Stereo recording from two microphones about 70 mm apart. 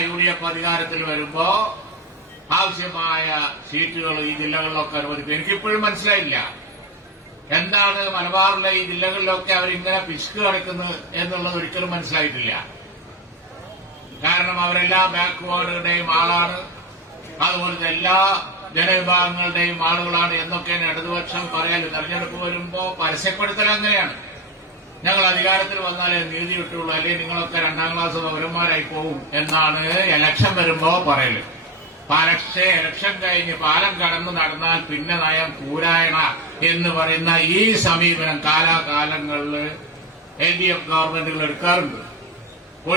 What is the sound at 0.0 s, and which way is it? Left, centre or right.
A man's voice, right.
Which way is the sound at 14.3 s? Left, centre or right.
Right.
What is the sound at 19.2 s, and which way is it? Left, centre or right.
A man's voice, right.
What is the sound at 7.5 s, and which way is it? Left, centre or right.
A man's voice, right.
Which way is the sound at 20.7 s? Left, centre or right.
Right.